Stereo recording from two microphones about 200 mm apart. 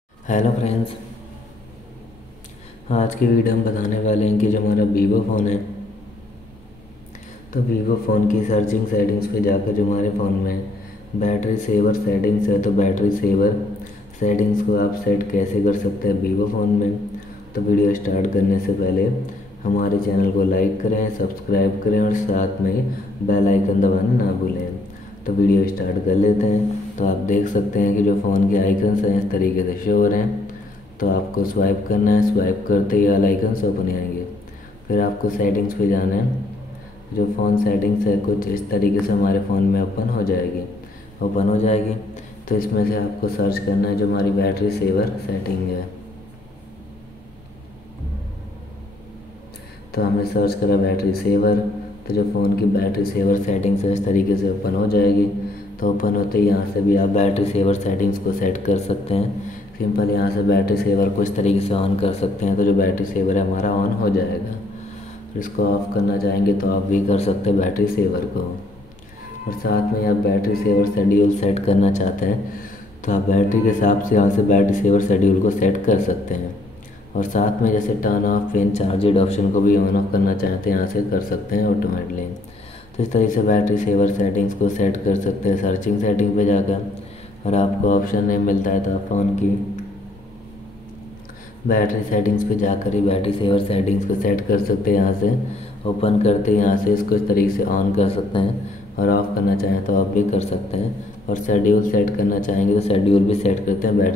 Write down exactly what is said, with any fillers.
Hello friends, आज की video हम बताने वाले हैं कि जो हमारा वीवो फ़ोन है तो वीवो फ़ोन की सर्चिंग सेटिंग्स पे जाकर जो हमारे फ़ोन में बैटरी सेवर सेटिंग्स है तो बैटरी सेवर सेटिंग्स को आप सेट कैसे कर सकते हैं वीवो फ़ोन में। तो वीडियो स्टार्ट करने से पहले हमारे चैनल को लाइक करें, सब्सक्राइब करें और साथ में बेल आइकन दबाना ना भूलें। तो वीडियो स्टार्ट कर लेते हैं। तो आप देख सकते हैं कि जो फ़ोन के आइकन्स हैं इस तरीके से शो हो रहे हैं। तो आपको स्वाइप करना है, स्वाइप करते ही ऑल आइकन्स ओपन आएंगे। फिर आपको सेटिंग्स पे जाना है। जो फ़ोन सेटिंग्स है कुछ इस तरीके से हमारे फ़ोन में ओपन हो जाएगी ओपन हो जाएगी तो इसमें से आपको सर्च करना है जो हमारी बैटरी सेवर सेटिंग है। तो हमने सर्च करा बैटरी सेवर, तो जो फ़ोन की बैटरी सेवर सेटिंग्स है इस तरीके से ओपन हो जाएगी। तो ओपन होते ही यहाँ से भी आप बैटरी सेवर सेटिंग्स को सेट कर सकते हैं। सिंपल यहाँ से बैटरी सेवर को इस तरीके से ऑन कर सकते हैं तो जो बैटरी सेवर है हमारा ऑन हो जाएगा। इसको ऑफ़ करना चाहेंगे तो आप भी कर सकते हैं बैटरी सेवर को। और साथ में आप बैटरी सेवर शेड्यूल सेट करना चाहते हैं तो आप बैटरी के हिसाब से यहाँ से बैटरी सेवर शेड्यूल को सेट कर सकते हैं। और साथ में जैसे turn off when charged option को भी ऑन ऑफ करना चाहते हैं यहाँ से कर सकते हैं ऑटोमेटिकली। तो इस तरीके से बैटरी सेवर सेटिंग्स को सेट कर सकते हैं सर्चिंग सेटिंग पे जाकर। और आपको ऑप्शन नहीं मिलता है तो आप फ़ोन की बैटरी सेटिंग्स पे जाकर ही बैटरी सेवर सेटिंग्स को सेट कर सकते हैं। यहाँ से ओपन करते यहाँ से इसको इस तरीके से ऑन कर सकते हैं और ऑफ़ करना चाहें तो आप भी कर सकते हैं। और शेड्यूल सेट करना चाहेंगे तो शेड्यूल भी सेट करते हैं बैटरी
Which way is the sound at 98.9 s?
45° left (ahead or behind).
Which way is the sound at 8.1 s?
40° left (ahead or behind).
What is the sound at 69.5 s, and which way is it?
Speech, 50° left (ahead or behind).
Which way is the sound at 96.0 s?
30° left (ahead or behind).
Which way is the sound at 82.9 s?
35° left (ahead or behind).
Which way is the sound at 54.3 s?
50° left (ahead or behind).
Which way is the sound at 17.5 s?
45° left (ahead or behind).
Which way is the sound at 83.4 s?
40° left (ahead or behind).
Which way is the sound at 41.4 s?
35° left (ahead or behind).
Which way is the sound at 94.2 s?
45° left (ahead or behind).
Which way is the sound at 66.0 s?
50° left (ahead or behind).